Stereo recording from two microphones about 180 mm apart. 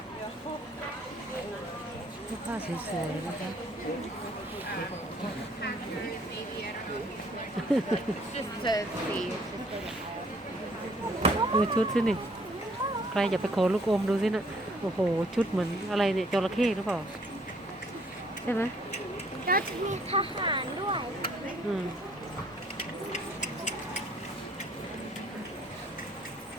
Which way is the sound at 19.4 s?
55° right (ahead or behind).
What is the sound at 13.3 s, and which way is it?
Speech, centre (ahead or behind).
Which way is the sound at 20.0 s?
30° right (ahead or behind).